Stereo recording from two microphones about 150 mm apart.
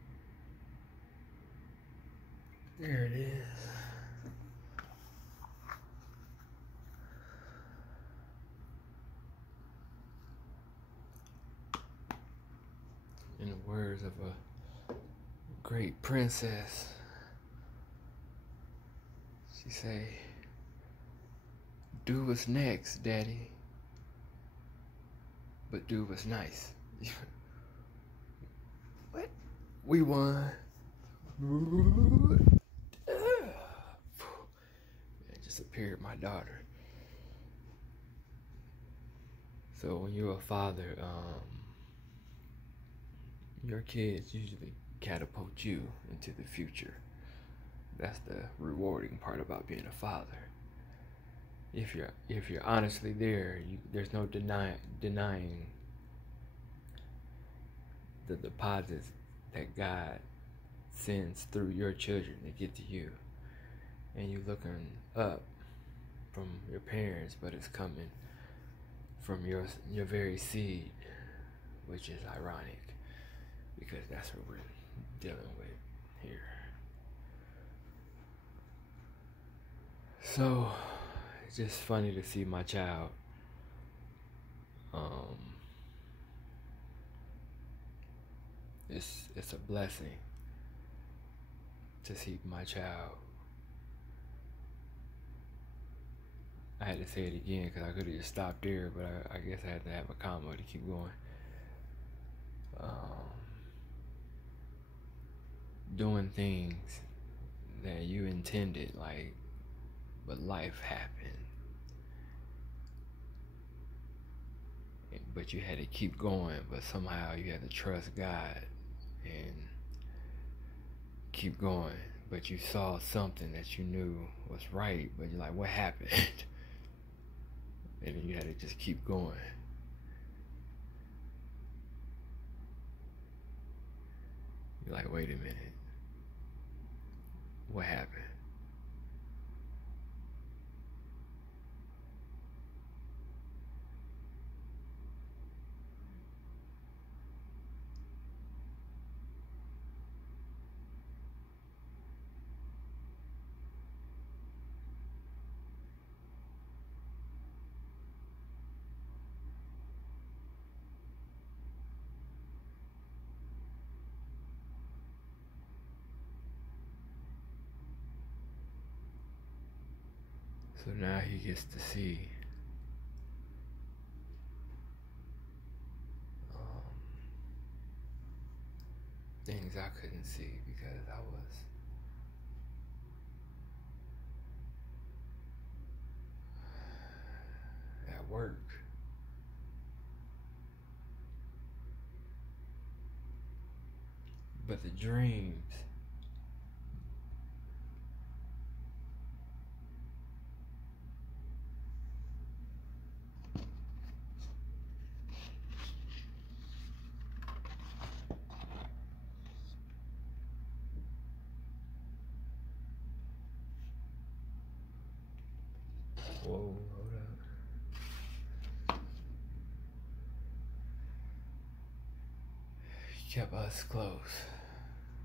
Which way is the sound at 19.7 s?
5° right (ahead or behind).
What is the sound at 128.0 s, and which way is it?
Speech, 5° left (ahead or behind).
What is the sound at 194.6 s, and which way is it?
Speech, 15° right (ahead or behind).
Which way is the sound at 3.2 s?
15° right (ahead or behind).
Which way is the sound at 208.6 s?
65° right (ahead or behind).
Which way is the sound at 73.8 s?
5° right (ahead or behind).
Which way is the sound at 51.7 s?
5° right (ahead or behind).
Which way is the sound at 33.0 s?
20° right (ahead or behind).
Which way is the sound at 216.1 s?
30° right (ahead or behind).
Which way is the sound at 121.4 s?
10° left (ahead or behind).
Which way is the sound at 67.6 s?
Centre (ahead or behind).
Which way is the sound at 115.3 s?
5° left (ahead or behind).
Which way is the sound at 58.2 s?
Centre (ahead or behind).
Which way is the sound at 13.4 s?
15° right (ahead or behind).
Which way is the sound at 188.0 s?
5° right (ahead or behind).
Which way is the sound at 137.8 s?
20° left (ahead or behind).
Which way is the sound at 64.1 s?
Centre (ahead or behind).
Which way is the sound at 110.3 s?
5° left (ahead or behind).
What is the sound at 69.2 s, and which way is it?
Speech, 5° right (ahead or behind).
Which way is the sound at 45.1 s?
10° right (ahead or behind).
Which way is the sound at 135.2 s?
25° left (ahead or behind).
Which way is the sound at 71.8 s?
Centre (ahead or behind).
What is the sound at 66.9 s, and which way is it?
Speech, 5° left (ahead or behind).